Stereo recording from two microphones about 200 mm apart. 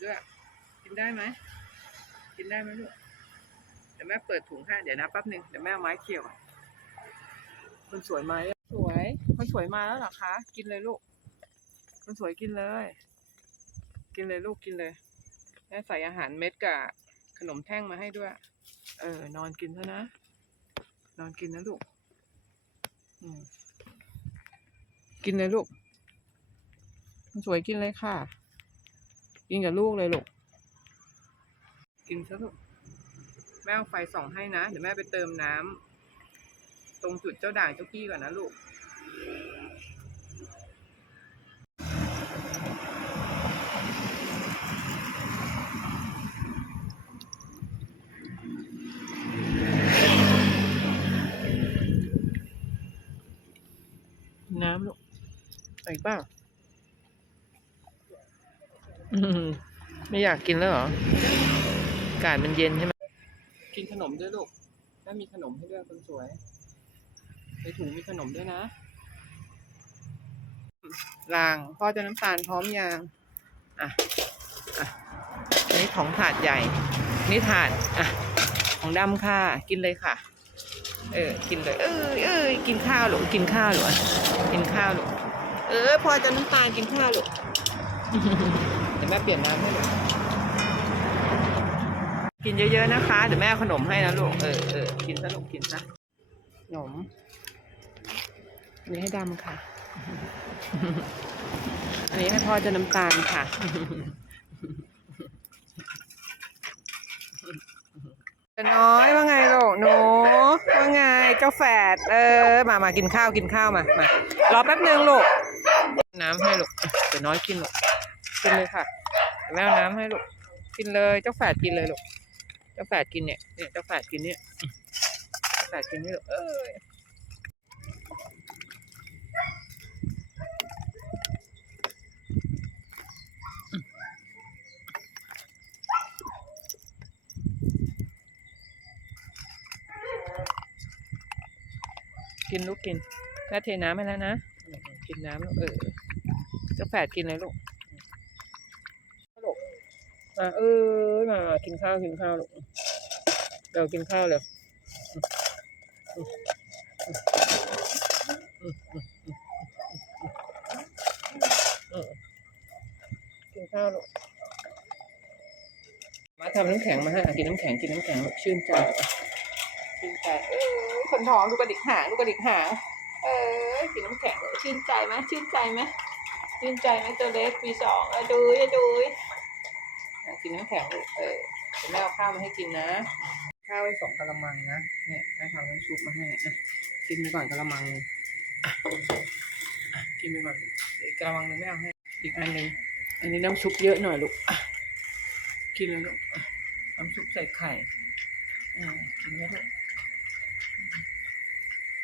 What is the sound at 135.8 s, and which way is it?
Dog, 35° right (ahead or behind).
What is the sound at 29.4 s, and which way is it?
Speech, 15° left (ahead or behind).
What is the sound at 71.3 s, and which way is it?
Speech, 5° right (ahead or behind).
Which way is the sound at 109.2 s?
20° right (ahead or behind).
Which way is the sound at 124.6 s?
Centre (ahead or behind).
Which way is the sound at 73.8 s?
Centre (ahead or behind).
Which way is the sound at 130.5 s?
25° right (ahead or behind).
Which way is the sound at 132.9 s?
30° right (ahead or behind).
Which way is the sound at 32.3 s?
50° right (ahead or behind).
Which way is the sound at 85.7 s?
5° left (ahead or behind).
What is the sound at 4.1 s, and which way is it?
Speech, 55° right (ahead or behind).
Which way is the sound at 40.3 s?
20° right (ahead or behind).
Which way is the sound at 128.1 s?
15° right (ahead or behind).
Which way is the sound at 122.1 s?
25° right (ahead or behind).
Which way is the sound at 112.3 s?
5° right (ahead or behind).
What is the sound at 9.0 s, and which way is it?
Speech, 50° right (ahead or behind).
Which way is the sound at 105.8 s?
10° right (ahead or behind).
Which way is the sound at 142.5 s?
5° right (ahead or behind).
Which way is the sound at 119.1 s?
30° right (ahead or behind).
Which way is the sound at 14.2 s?
50° right (ahead or behind).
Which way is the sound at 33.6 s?
55° right (ahead or behind).